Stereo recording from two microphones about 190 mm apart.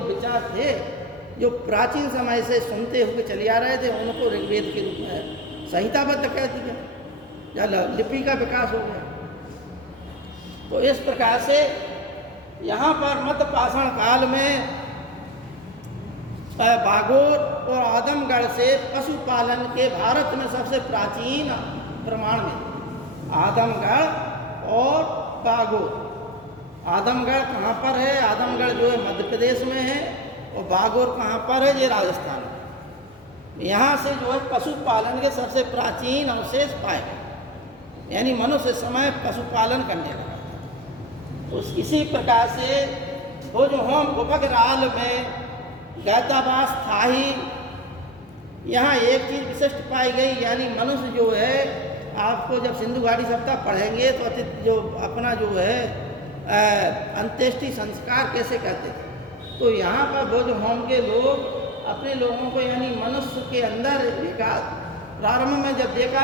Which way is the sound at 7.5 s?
50° right (ahead or behind).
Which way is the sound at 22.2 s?
50° right (ahead or behind).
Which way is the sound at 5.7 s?
50° right (ahead or behind).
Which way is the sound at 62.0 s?
50° right (ahead or behind).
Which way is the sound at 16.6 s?
40° right (ahead or behind).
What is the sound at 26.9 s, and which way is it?
A man's voice, 50° right (ahead or behind).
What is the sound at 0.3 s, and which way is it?
A man's voice, 50° right (ahead or behind).